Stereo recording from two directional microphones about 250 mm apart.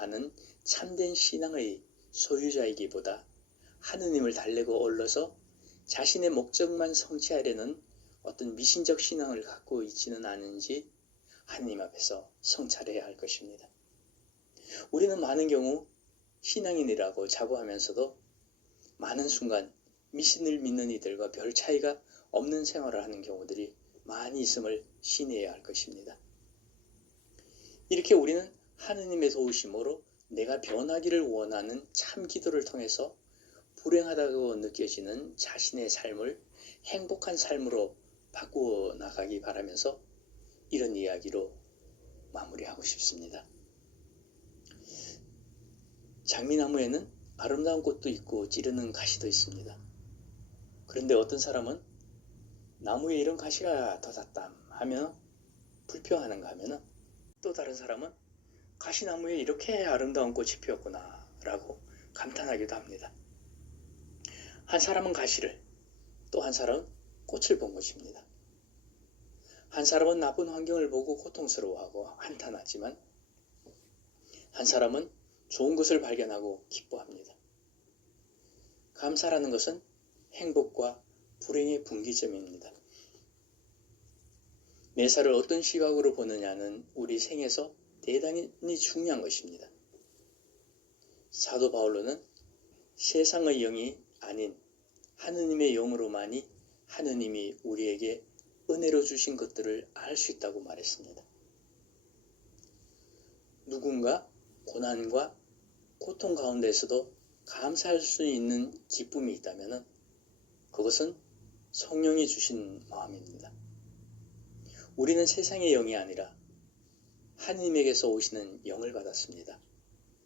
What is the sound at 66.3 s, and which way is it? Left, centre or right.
Speech, left.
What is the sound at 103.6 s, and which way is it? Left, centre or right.
A man's voice, left.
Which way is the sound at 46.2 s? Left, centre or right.
Left.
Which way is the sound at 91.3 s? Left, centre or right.
Left.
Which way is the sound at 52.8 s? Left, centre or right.
Left.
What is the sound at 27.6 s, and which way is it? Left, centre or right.
Speech, left.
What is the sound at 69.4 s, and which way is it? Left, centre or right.
A man's voice, left.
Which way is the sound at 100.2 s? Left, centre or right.
Left.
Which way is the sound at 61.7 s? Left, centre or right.
Left.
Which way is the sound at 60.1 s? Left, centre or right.
Left.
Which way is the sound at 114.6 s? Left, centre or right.
Left.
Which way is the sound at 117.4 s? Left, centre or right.
Left.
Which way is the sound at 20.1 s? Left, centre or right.
Left.